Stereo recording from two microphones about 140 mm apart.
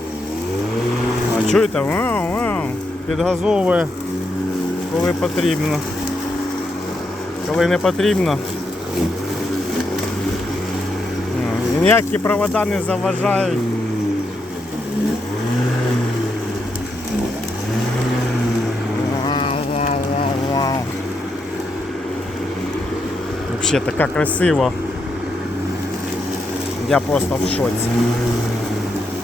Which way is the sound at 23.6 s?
5° left (ahead or behind).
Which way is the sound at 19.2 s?
40° left (ahead or behind).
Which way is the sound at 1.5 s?
5° left (ahead or behind).